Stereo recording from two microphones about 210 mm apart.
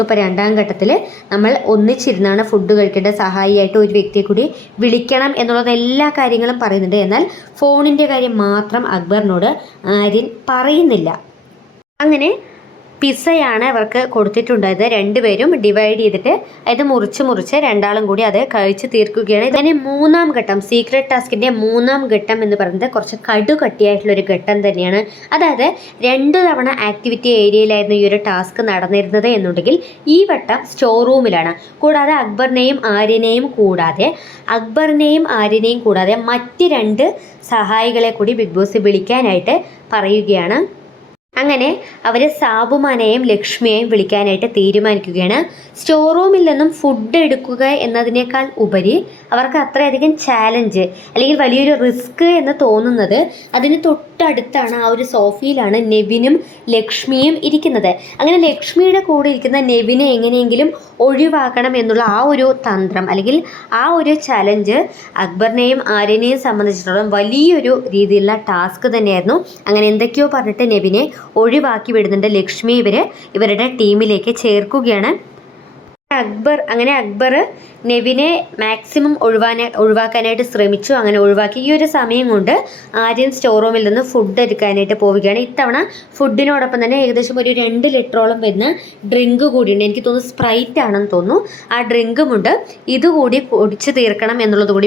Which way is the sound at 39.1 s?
45° left (ahead or behind).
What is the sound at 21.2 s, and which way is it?
A woman's voice, 45° left (ahead or behind).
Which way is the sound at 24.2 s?
50° left (ahead or behind).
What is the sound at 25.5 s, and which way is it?
A woman's voice, centre (ahead or behind).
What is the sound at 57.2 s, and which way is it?
A woman's voice, 25° left (ahead or behind).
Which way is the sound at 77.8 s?
5° left (ahead or behind).